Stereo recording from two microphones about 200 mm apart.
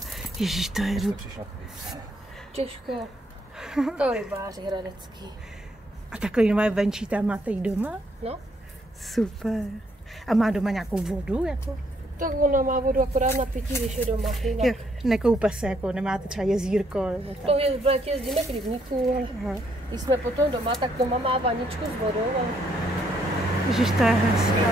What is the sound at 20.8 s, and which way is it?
Speech, 30° right (ahead or behind).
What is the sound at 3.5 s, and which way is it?
Speech, 5° right (ahead or behind).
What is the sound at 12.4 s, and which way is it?
Speech, 40° right (ahead or behind).